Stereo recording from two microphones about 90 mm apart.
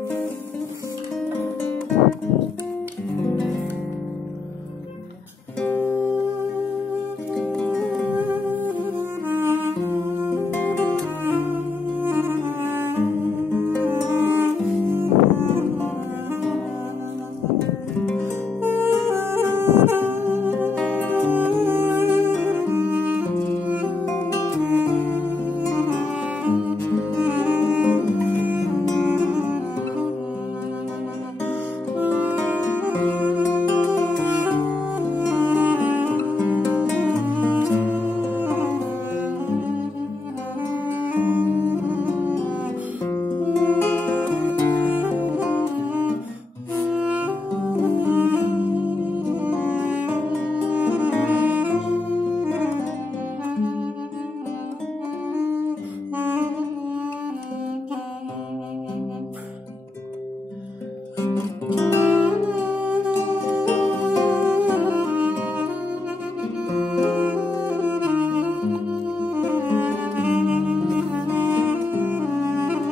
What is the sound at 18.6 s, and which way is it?
Music, 25° right (ahead or behind).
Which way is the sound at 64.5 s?
15° right (ahead or behind).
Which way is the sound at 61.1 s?
35° left (ahead or behind).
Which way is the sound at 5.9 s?
25° right (ahead or behind).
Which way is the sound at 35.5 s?
15° right (ahead or behind).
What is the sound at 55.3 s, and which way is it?
Music, 15° right (ahead or behind).